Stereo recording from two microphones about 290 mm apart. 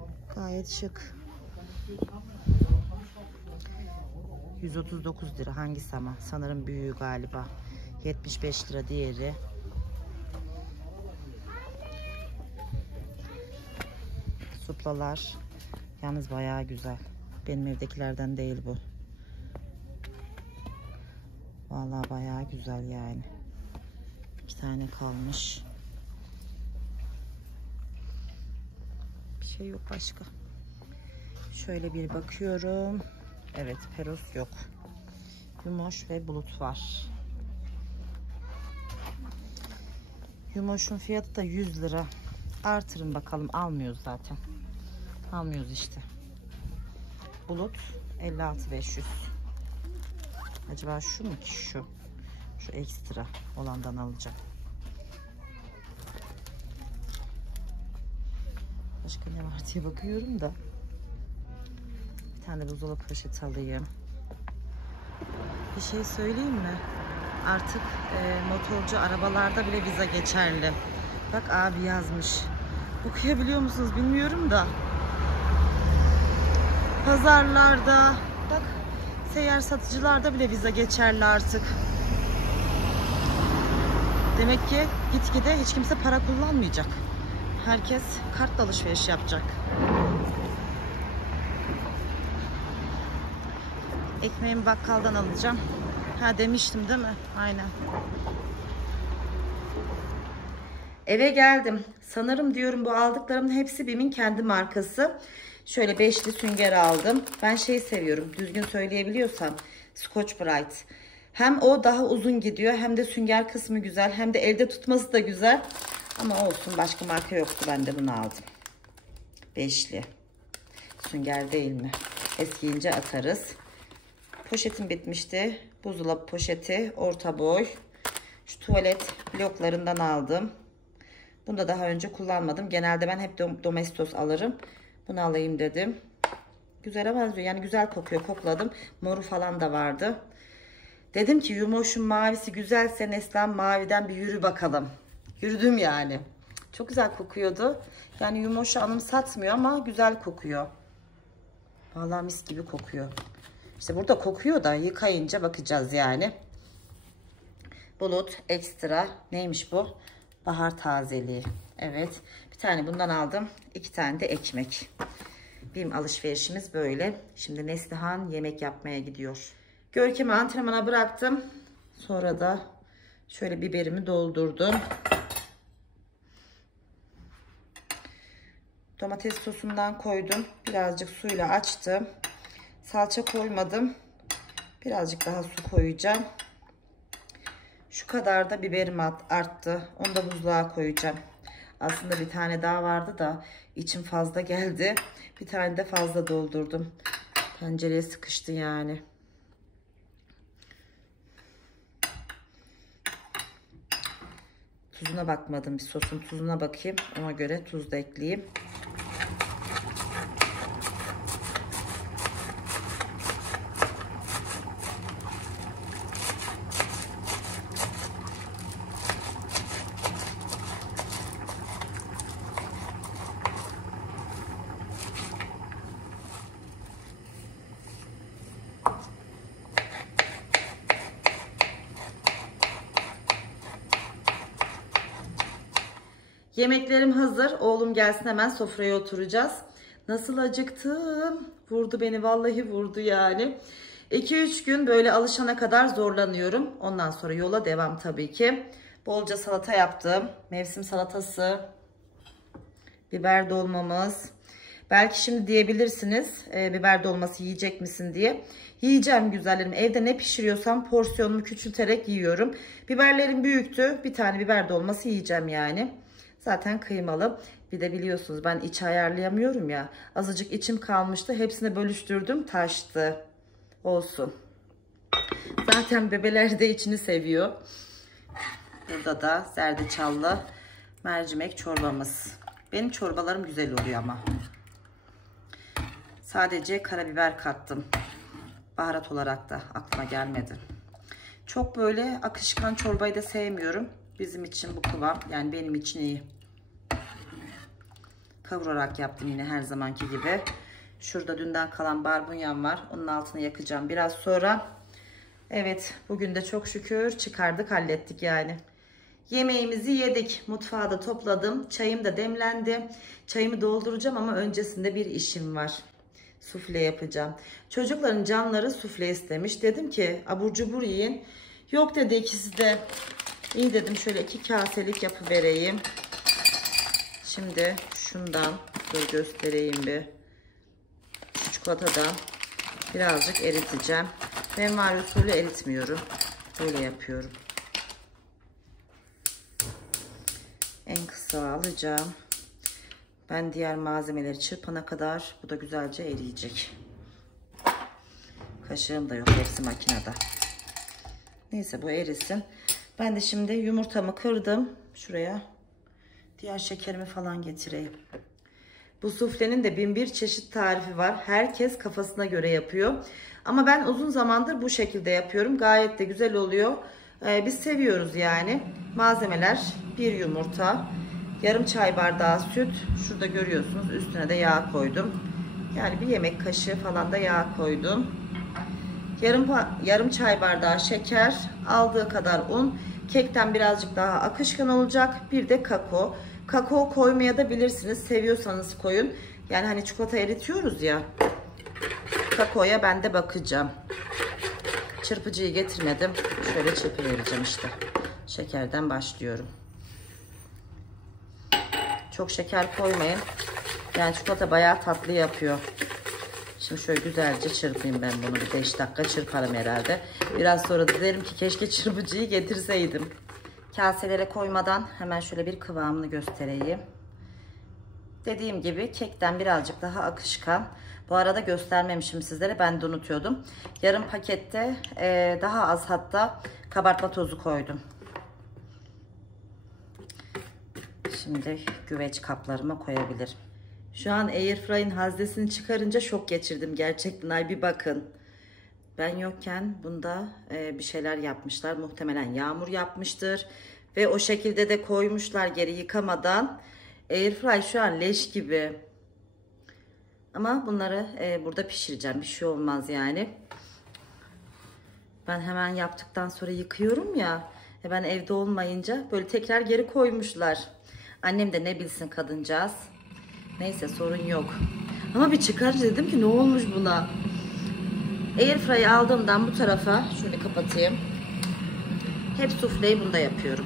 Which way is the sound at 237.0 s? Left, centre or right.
Centre.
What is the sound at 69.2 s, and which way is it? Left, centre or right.
Speech, right.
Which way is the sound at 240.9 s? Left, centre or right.
Centre.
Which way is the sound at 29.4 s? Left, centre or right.
Centre.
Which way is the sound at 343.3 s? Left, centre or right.
Centre.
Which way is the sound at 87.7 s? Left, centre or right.
Right.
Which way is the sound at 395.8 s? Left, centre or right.
Centre.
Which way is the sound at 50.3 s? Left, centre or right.
Centre.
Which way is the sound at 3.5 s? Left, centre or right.
Centre.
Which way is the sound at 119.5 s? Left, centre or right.
Centre.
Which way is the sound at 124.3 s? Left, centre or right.
Centre.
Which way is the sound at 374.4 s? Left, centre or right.
Centre.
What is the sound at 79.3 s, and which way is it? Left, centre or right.
Speech, centre.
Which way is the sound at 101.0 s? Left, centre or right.
Centre.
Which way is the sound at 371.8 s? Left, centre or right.
Centre.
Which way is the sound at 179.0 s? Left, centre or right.
Centre.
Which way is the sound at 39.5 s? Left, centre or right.
Centre.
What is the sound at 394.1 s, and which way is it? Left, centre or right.
Rub, centre.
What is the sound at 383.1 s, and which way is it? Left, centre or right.
A woman's voice, centre.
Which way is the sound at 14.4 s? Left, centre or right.
Centre.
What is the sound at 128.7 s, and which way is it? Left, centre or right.
Speech, centre.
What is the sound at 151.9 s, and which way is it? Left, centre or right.
A woman's voice, centre.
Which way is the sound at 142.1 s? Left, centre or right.
Centre.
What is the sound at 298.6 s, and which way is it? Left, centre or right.
Speech, centre.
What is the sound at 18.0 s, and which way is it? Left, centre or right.
Speech, right.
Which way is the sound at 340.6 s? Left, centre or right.
Centre.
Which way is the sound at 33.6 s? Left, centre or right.
Centre.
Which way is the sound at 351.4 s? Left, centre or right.
Centre.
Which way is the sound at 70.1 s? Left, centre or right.
Centre.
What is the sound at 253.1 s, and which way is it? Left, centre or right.
Speech, centre.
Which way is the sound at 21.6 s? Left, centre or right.
Centre.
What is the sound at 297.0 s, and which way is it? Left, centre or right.
Filing, centre.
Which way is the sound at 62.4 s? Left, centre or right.
Centre.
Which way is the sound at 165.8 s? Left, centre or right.
Centre.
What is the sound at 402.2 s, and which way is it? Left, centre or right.
A woman's voice, centre.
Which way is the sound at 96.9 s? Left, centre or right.
Right.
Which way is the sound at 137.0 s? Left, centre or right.
Centre.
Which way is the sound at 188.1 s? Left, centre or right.
Centre.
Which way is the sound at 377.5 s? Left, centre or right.
Centre.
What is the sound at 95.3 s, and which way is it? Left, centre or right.
Speech, centre.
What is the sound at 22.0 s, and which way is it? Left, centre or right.
Speech, centre.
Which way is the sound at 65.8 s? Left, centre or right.
Centre.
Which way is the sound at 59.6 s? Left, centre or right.
Right.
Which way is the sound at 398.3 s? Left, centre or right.
Centre.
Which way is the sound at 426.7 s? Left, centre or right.
Centre.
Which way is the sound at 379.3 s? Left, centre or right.
Centre.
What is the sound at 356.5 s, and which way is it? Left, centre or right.
A woman's voice, centre.